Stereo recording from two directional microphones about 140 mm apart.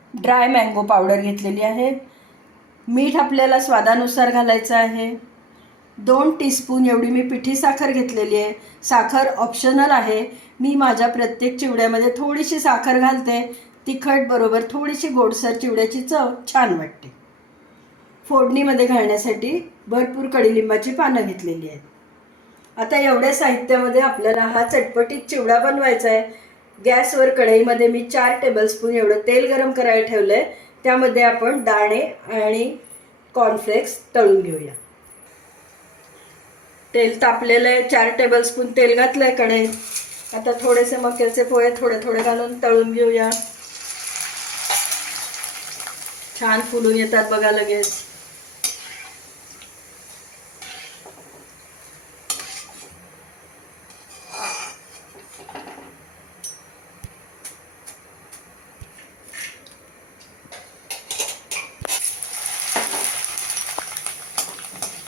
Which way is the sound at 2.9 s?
35° right (ahead or behind).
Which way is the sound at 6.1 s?
35° right (ahead or behind).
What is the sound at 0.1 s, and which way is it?
A woman's voice, 40° right (ahead or behind).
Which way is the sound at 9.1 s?
30° right (ahead or behind).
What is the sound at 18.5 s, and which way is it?
A woman's voice, 40° right (ahead or behind).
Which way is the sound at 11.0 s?
35° right (ahead or behind).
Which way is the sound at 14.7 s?
35° right (ahead or behind).